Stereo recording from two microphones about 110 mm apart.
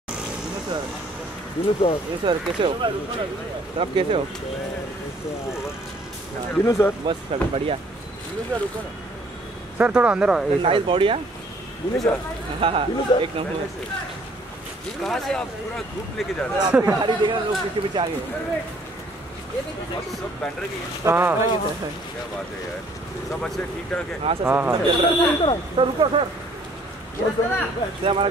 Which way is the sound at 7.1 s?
60° right (ahead or behind).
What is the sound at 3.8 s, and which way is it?
Speech, 60° right (ahead or behind).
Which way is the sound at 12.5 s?
55° right (ahead or behind).